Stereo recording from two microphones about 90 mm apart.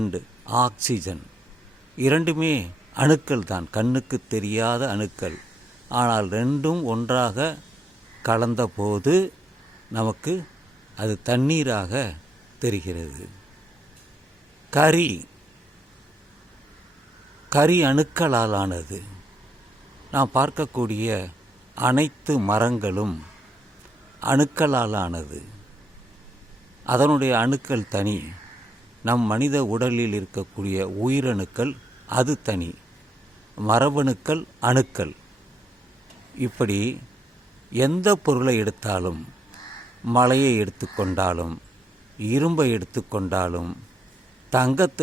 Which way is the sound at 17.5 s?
25° right (ahead or behind).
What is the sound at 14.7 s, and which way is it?
A man's voice, 25° right (ahead or behind).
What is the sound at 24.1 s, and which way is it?
Speech, 25° right (ahead or behind).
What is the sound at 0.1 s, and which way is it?
A man's voice, 25° right (ahead or behind).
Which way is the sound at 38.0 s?
25° right (ahead or behind).